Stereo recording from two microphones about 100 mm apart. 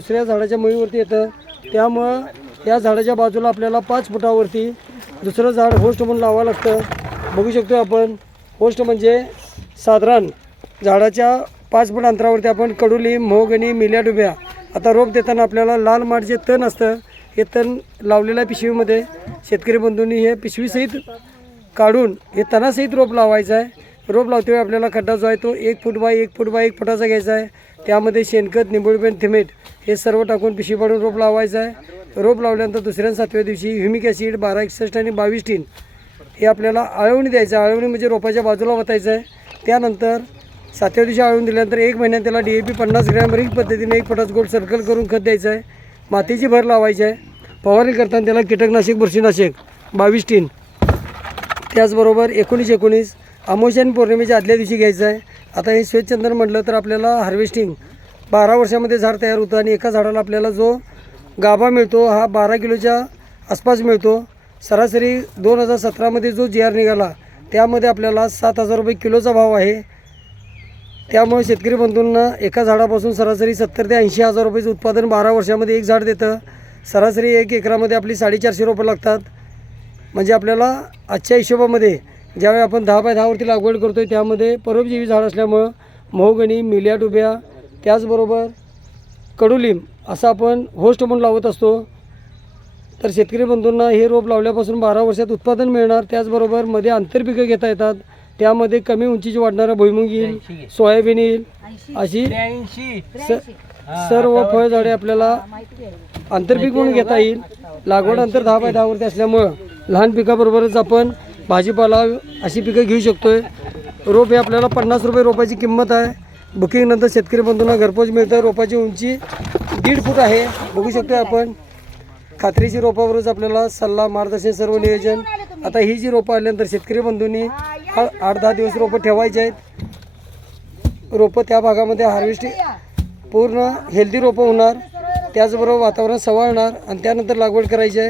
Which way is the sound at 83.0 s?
Centre (ahead or behind).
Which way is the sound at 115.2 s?
30° right (ahead or behind).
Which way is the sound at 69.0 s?
35° right (ahead or behind).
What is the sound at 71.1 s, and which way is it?
Speech, 35° right (ahead or behind).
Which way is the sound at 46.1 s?
25° right (ahead or behind).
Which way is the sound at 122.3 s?
30° right (ahead or behind).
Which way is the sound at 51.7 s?
20° right (ahead or behind).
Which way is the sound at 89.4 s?
5° right (ahead or behind).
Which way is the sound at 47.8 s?
Centre (ahead or behind).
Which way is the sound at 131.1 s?
35° right (ahead or behind).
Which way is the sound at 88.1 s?
15° left (ahead or behind).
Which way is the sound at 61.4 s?
40° right (ahead or behind).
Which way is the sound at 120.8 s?
30° right (ahead or behind).